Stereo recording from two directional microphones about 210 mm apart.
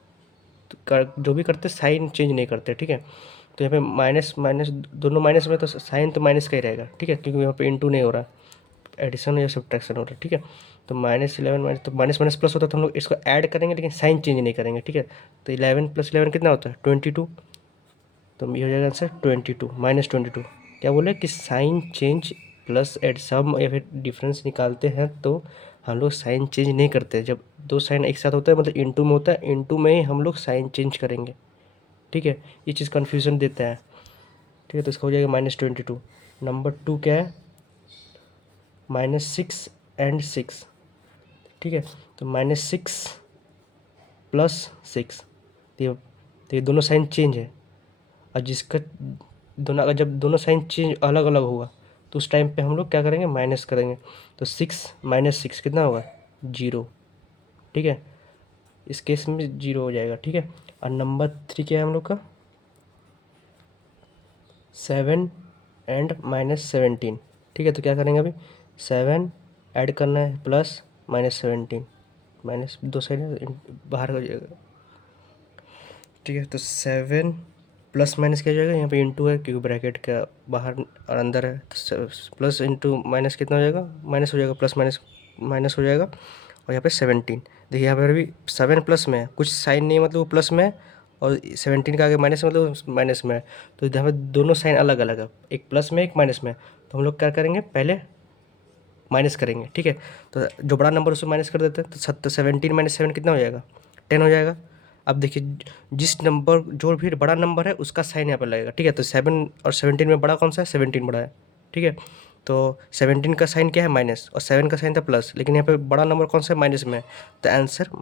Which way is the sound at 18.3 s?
30° left (ahead or behind).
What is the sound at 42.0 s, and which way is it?
Speech, 25° left (ahead or behind).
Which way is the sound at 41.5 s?
25° left (ahead or behind).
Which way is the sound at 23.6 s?
30° left (ahead or behind).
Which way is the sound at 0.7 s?
35° left (ahead or behind).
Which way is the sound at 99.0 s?
35° left (ahead or behind).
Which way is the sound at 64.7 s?
25° left (ahead or behind).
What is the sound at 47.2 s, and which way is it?
Speech, 30° left (ahead or behind).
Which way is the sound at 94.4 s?
35° left (ahead or behind).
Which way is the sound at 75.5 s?
35° left (ahead or behind).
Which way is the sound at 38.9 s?
25° left (ahead or behind).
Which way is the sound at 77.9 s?
50° left (ahead or behind).